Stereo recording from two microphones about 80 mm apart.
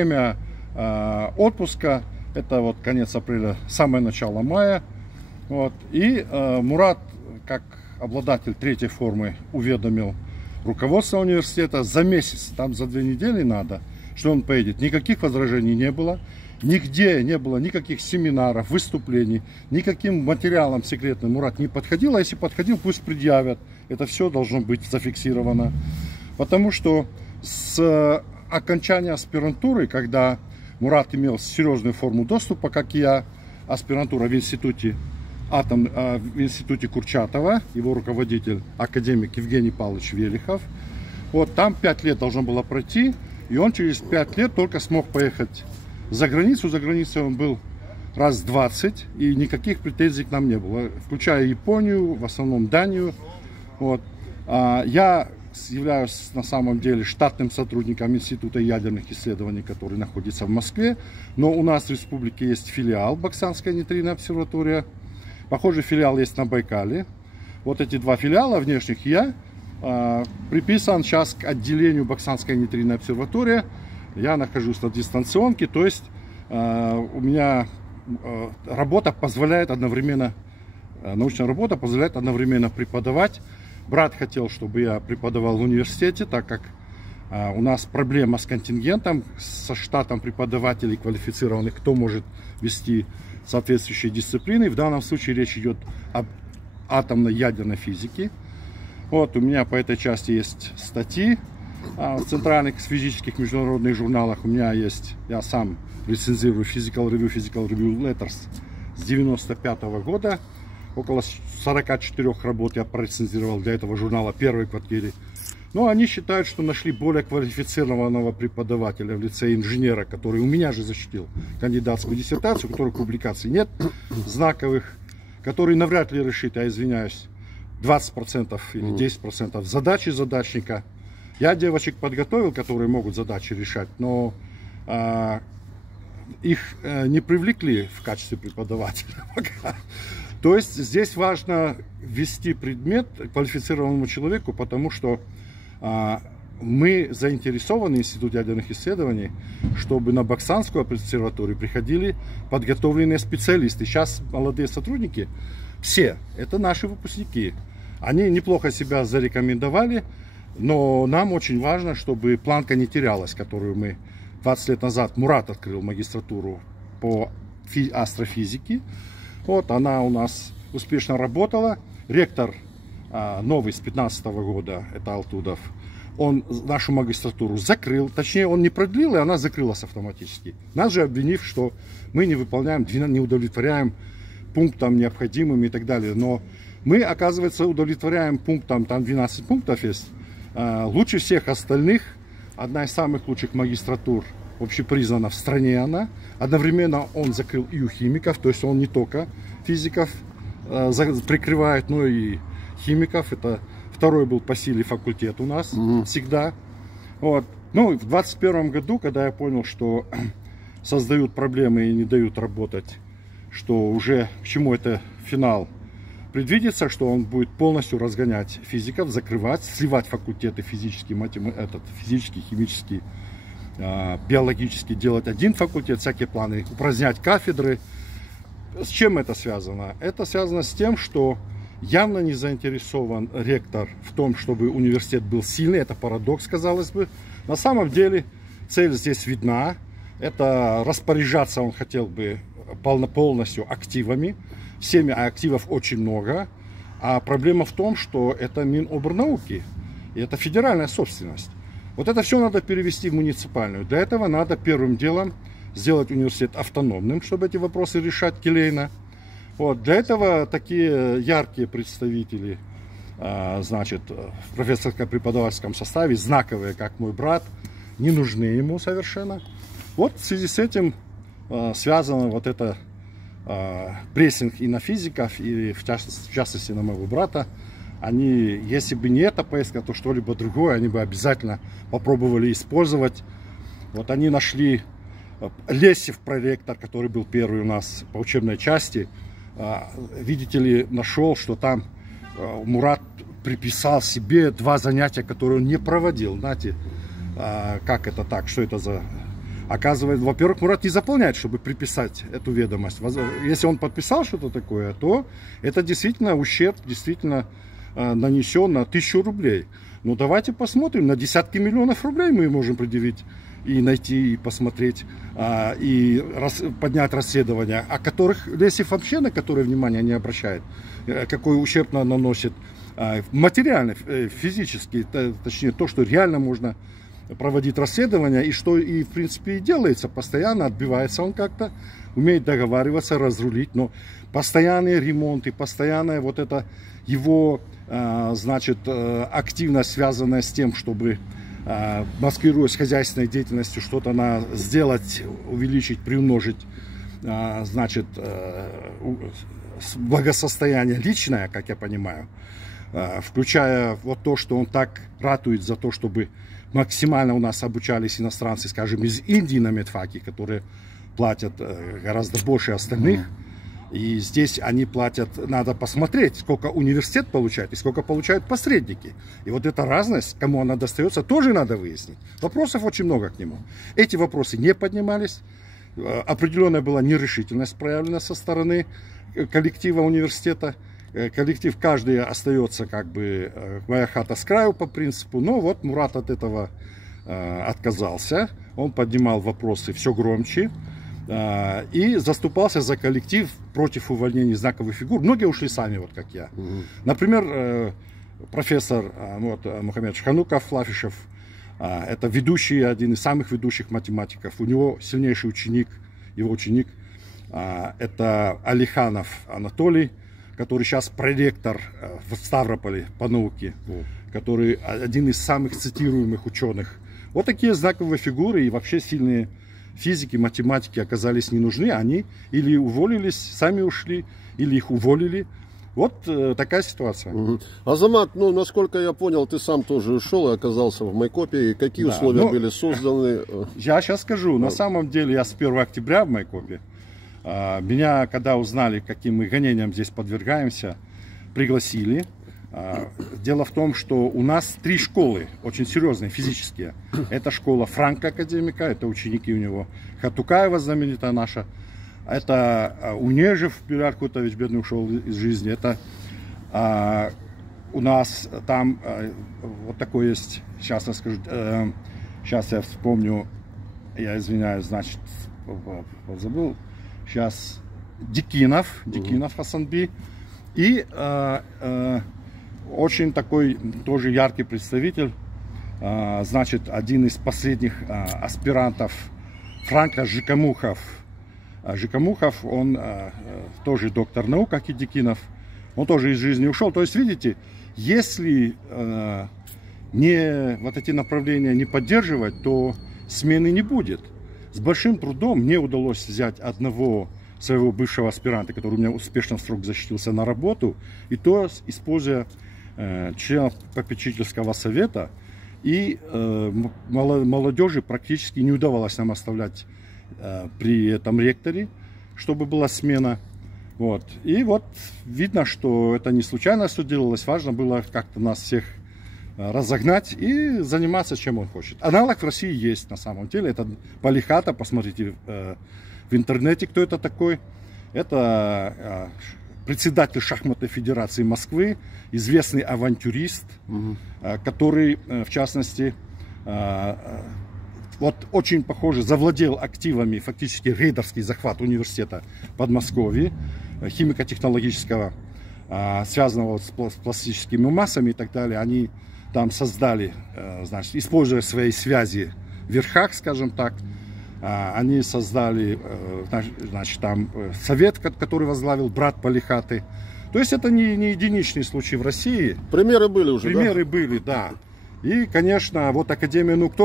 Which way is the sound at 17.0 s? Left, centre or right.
Left.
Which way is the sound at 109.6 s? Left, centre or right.
Centre.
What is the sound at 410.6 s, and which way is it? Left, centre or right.
Speech, left.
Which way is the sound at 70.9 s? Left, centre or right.
Left.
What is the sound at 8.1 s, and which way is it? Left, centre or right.
Speech, left.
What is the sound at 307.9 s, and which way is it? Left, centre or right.
Speech, left.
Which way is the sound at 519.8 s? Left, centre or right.
Left.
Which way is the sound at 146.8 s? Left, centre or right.
Left.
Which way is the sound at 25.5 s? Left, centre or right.
Left.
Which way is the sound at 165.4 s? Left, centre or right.
Left.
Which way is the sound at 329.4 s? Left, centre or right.
Left.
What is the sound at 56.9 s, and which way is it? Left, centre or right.
Speech, left.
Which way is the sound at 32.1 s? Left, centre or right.
Left.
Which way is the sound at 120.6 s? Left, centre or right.
Left.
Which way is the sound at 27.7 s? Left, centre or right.
Left.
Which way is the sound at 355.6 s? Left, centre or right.
Left.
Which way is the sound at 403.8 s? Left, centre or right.
Left.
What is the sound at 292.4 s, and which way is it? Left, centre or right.
Speech, left.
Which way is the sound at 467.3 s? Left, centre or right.
Left.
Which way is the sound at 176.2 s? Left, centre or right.
Left.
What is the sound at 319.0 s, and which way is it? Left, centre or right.
Speech, left.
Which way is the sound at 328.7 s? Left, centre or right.
Left.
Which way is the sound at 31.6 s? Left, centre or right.
Left.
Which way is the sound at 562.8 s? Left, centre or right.
Left.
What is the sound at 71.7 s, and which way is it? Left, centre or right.
Speech, left.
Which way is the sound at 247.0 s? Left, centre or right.
Left.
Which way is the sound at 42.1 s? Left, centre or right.
Left.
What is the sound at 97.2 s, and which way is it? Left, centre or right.
Speech, left.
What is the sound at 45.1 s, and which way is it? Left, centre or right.
Speech, left.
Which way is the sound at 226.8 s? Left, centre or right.
Centre.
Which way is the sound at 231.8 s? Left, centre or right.
Left.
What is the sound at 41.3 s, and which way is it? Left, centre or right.
Speech, left.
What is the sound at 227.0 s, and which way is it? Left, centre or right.
Speech, left.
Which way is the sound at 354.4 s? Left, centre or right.
Left.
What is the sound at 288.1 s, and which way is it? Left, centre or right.
Speech, left.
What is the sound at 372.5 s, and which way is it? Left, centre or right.
Speech, left.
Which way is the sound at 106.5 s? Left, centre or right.
Left.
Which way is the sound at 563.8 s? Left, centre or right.
Left.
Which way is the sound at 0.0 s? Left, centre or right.
Left.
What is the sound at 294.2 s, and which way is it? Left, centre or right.
Speech, left.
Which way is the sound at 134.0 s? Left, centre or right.
Left.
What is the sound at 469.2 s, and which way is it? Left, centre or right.
Speech, left.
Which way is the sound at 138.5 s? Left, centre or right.
Left.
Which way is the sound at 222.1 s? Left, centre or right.
Centre.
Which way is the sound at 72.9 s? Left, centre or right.
Centre.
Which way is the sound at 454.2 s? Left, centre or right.
Left.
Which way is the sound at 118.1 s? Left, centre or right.
Centre.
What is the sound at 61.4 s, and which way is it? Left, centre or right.
Speech, left.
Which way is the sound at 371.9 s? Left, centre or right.
Left.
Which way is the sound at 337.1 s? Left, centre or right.
Left.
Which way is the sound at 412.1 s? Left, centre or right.
Left.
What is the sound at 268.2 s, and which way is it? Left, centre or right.
Speech, left.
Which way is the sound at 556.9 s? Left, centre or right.
Left.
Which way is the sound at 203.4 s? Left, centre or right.
Left.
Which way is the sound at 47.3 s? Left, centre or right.
Left.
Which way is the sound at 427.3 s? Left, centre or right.
Left.